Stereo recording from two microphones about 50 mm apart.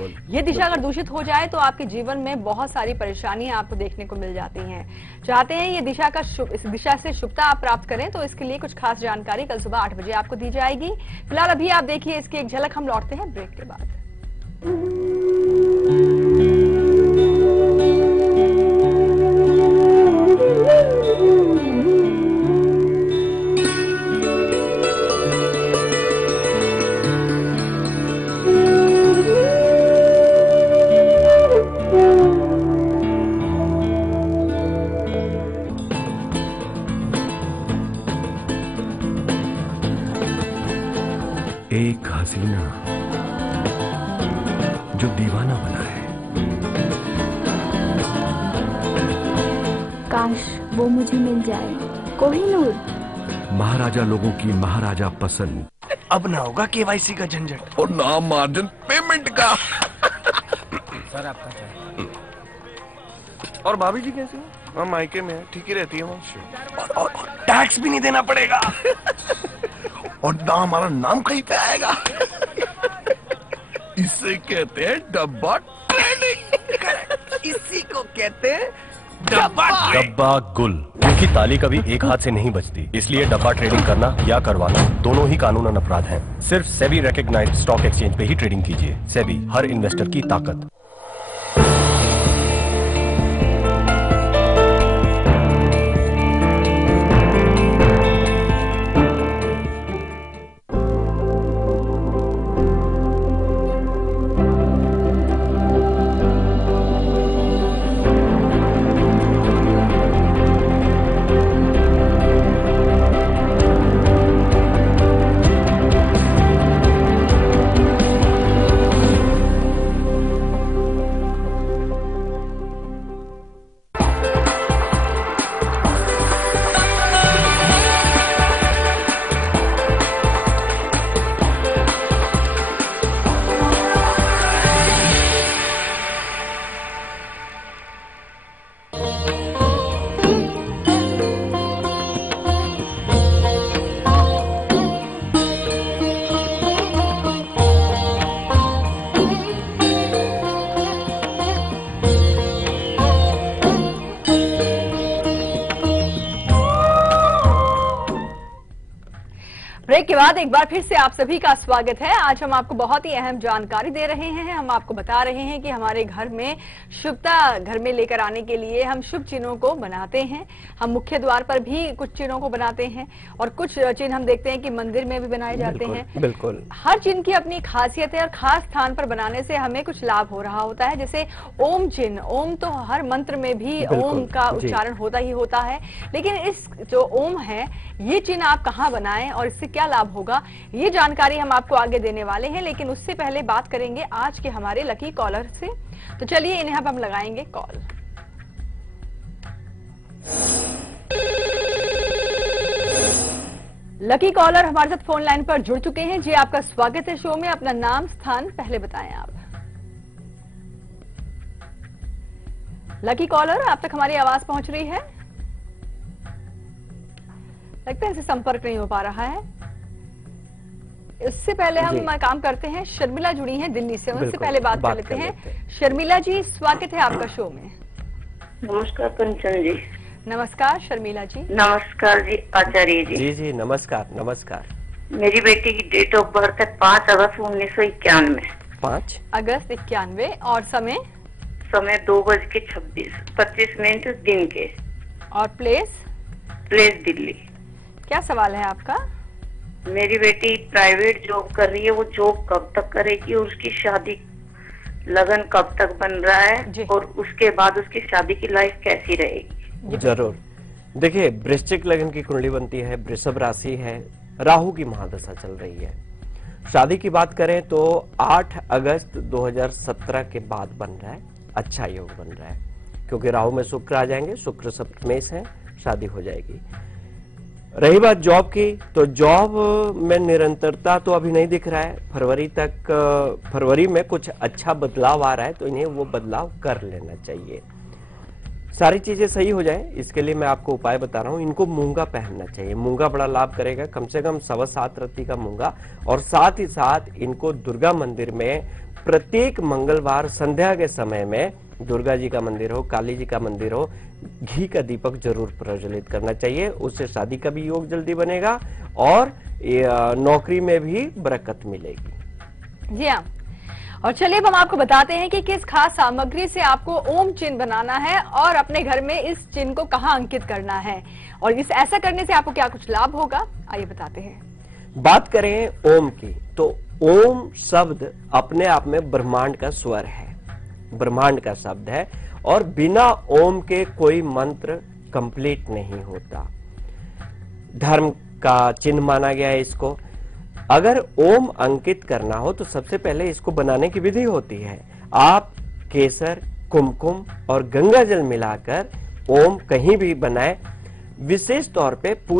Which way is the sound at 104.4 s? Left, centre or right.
Right.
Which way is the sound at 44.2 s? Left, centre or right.
Right.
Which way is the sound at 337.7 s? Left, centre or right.
Right.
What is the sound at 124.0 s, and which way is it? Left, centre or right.
Music, right.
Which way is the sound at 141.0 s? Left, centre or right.
Right.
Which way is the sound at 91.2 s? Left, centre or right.
Right.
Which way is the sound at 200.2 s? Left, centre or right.
Right.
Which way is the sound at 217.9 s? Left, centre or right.
Right.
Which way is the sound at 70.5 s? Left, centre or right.
Right.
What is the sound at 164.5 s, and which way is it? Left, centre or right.
A woman's voice, right.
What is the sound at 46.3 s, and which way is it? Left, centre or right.
Music, right.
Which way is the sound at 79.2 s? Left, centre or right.
Right.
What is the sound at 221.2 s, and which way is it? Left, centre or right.
A woman's voice, right.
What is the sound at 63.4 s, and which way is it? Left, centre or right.
A man's voice, right.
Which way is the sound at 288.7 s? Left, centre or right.
Right.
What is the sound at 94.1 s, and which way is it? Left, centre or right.
Music, right.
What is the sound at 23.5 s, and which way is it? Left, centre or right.
Music, right.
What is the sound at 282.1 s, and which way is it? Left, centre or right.
Speech, right.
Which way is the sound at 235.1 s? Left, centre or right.
Right.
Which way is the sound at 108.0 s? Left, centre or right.
Right.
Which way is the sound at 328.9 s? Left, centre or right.
Right.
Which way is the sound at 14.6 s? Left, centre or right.
Right.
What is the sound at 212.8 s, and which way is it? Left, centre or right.
A woman's voice, right.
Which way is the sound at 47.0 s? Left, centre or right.
Right.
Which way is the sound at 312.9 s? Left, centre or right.
Right.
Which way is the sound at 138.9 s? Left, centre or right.
Right.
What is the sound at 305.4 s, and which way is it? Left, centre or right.
A woman's voice, right.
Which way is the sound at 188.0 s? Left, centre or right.
Right.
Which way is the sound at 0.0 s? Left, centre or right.
Right.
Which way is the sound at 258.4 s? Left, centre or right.
Right.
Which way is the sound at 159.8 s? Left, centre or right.
Right.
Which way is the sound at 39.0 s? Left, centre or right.
Right.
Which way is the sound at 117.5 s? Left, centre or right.
Right.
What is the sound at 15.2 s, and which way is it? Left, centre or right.
Music, right.